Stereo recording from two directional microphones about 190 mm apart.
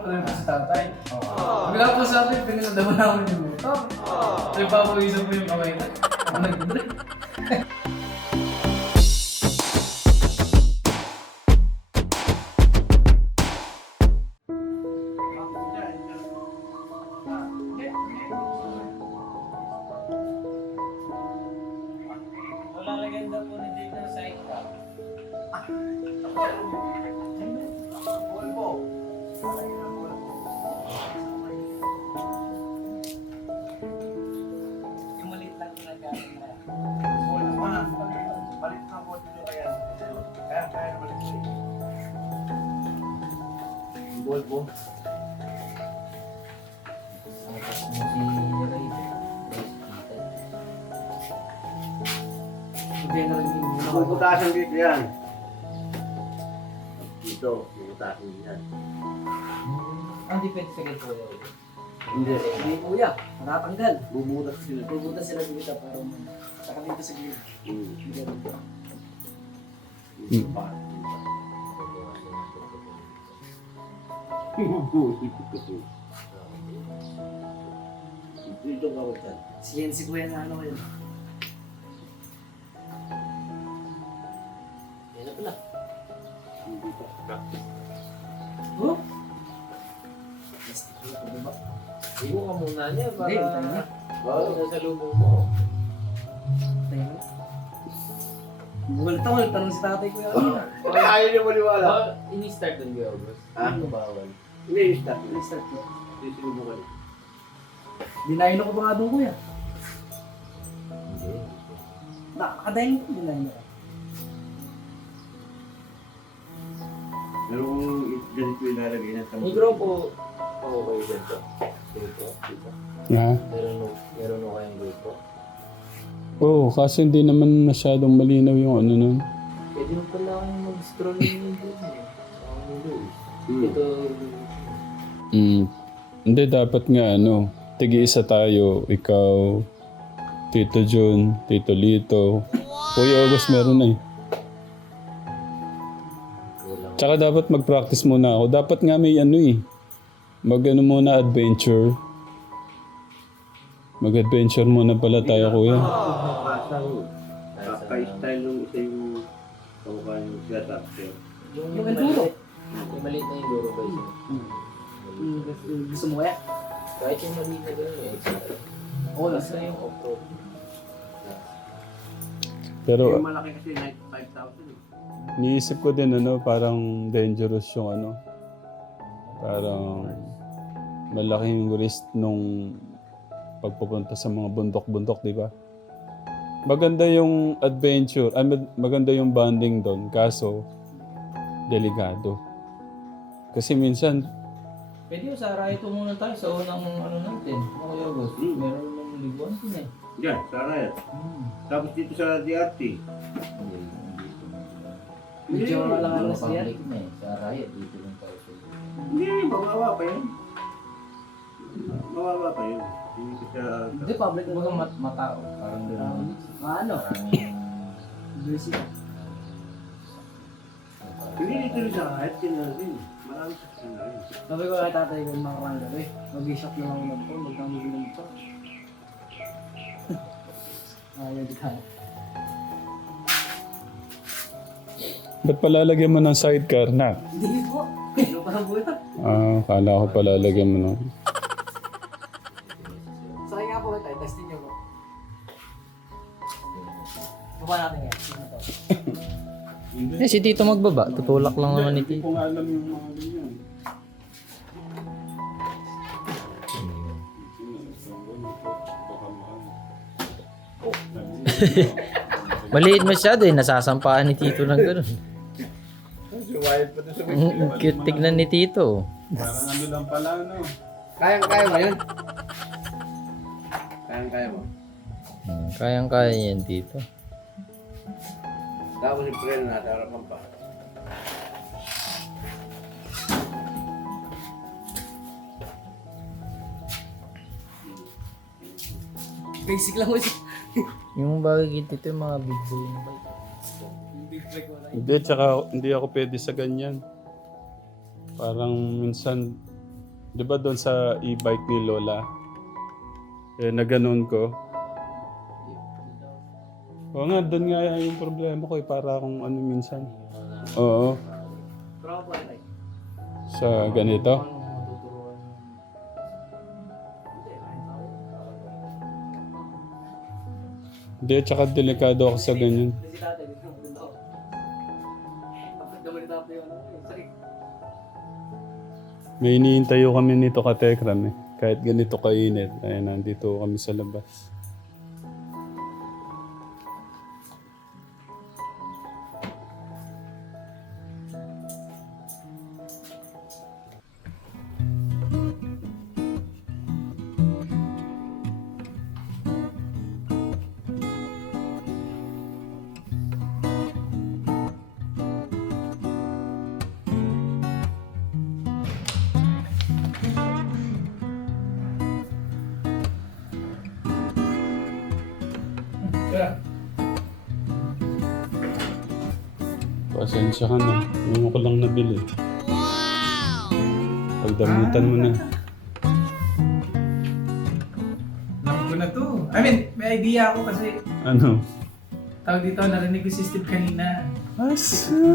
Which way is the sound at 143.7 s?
25° left (ahead or behind).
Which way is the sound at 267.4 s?
5° right (ahead or behind).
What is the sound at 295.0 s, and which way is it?
Speech, 15° left (ahead or behind).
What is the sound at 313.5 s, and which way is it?
Music, 25° left (ahead or behind).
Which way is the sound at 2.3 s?
Centre (ahead or behind).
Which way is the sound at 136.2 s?
25° left (ahead or behind).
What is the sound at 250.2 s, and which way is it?
Speech, 40° right (ahead or behind).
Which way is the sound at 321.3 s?
25° left (ahead or behind).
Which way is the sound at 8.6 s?
Centre (ahead or behind).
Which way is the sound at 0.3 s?
Centre (ahead or behind).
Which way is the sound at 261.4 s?
Centre (ahead or behind).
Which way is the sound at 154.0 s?
25° left (ahead or behind).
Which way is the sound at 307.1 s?
30° left (ahead or behind).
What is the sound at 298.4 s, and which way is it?
Music, 20° left (ahead or behind).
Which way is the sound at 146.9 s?
25° left (ahead or behind).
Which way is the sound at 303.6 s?
10° left (ahead or behind).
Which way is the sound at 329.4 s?
25° left (ahead or behind).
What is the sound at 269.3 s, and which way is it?
Speech, 15° right (ahead or behind).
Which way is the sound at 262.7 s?
Centre (ahead or behind).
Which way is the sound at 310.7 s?
20° left (ahead or behind).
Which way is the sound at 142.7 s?
Centre (ahead or behind).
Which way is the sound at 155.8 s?
Centre (ahead or behind).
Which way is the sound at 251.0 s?
15° right (ahead or behind).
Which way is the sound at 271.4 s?
Centre (ahead or behind).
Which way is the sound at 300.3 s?
20° left (ahead or behind).